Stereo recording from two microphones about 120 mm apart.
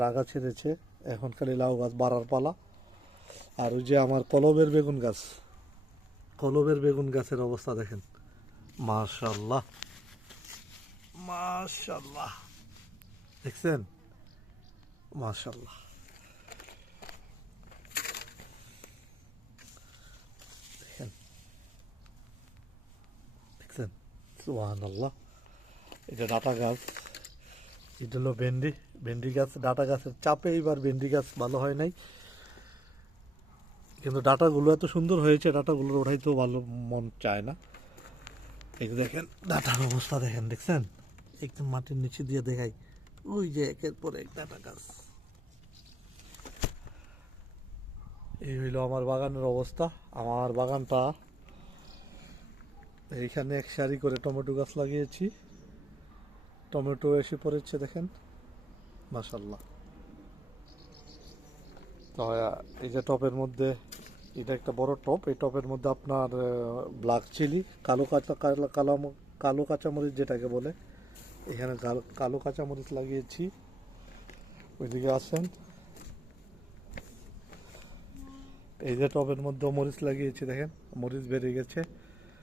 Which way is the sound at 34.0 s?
35° right (ahead or behind).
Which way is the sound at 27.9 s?
40° right (ahead or behind).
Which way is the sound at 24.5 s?
35° right (ahead or behind).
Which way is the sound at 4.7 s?
45° right (ahead or behind).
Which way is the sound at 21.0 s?
30° right (ahead or behind).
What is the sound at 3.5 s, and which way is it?
Speech, 65° right (ahead or behind).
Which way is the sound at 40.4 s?
20° right (ahead or behind).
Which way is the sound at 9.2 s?
Centre (ahead or behind).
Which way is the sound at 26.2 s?
75° right (ahead or behind).